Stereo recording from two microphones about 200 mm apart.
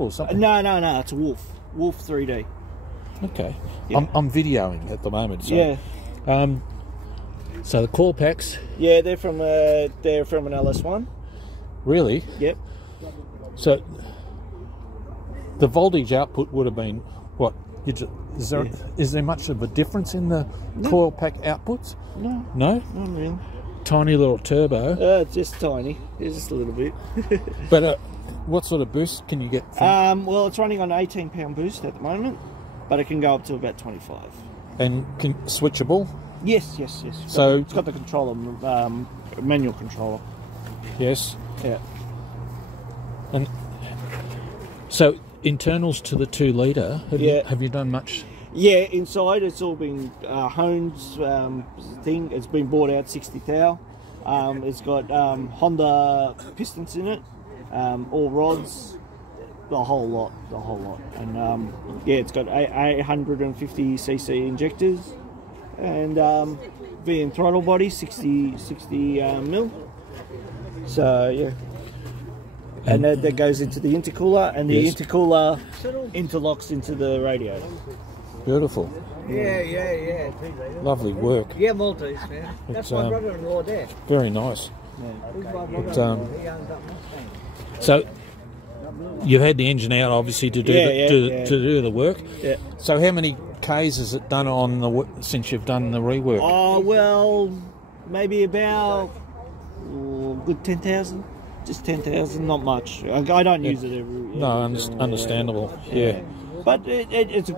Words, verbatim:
or something? No, no, no. It's a Wolf. Wolf three D. Okay. Yeah. I'm, I'm videoing at the moment. So. Yeah. Um. So the core packs. Yeah, they're from uh, they're from an L S one. Really? Yep. So the voltage output would have been what? You just, is there yeah. is there much of a difference in the no. coil pack outputs? No. No. Not really. Tiny little turbo. Uh, just tiny. It's just a little bit. But uh, what sort of boost can you get? From um, well, it's running on eighteen pound boost at the moment, but it can go up to about twenty-five. And can switchable? Yes, yes, yes. It's so got, it's got the controller, um, manual controller. Yes. Yeah. And so internals to the two litre. Have yeah. you have you done much? Yeah, inside it's all been uh, Hone's um, thing. It's been bought out sixty thou. Um, it's got um, Honda pistons in it, um, all rods, the whole lot, the whole lot. And um, yeah, it's got eight hundred fifty c c injectors and um, V N throttle body, sixty, sixty uh, mil. So yeah. And that, that goes into the intercooler, and the yes. intercooler interlocks into the radio. Beautiful. Yeah, yeah, yeah. Lovely work. Yeah, Maltese, man. That's my um, brother-in-law there. Very nice. Yeah. But, um, so you've had the engine out, obviously, to do yeah, the, yeah, to, yeah. to do the work. Yeah. So how many Ks has it done on the since you've done the rework? Oh well, maybe about oh, good ten thousand. Just ten thousand, not much. I don't use yeah. it every. every no, under understandable. Yeah, yeah. But it, it, it's a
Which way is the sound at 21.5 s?
20° left (ahead or behind).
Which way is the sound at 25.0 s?
30° right (ahead or behind).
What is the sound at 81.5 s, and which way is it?
Speech, 55° left (ahead or behind).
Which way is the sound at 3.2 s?
30° left (ahead or behind).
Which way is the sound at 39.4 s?
35° right (ahead or behind).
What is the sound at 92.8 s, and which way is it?
Speech, 20° left (ahead or behind).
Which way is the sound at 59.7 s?
35° right (ahead or behind).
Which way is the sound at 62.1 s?
40° right (ahead or behind).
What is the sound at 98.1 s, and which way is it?
Speech, 40° right (ahead or behind).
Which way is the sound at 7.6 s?
35° left (ahead or behind).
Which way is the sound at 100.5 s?
35° right (ahead or behind).